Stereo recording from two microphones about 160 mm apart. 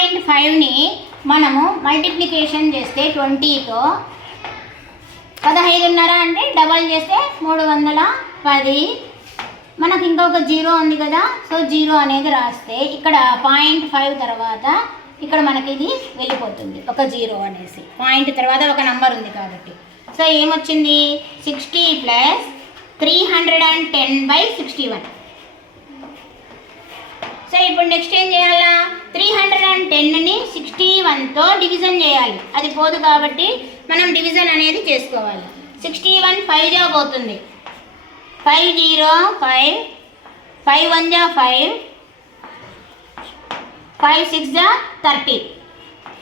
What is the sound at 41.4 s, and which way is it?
A woman's voice, 20° right (ahead or behind).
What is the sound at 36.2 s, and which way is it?
A woman's voice, 30° right (ahead or behind).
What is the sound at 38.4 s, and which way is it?
A woman's voice, 20° right (ahead or behind).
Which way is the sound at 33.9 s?
85° right.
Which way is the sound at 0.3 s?
60° right (ahead or behind).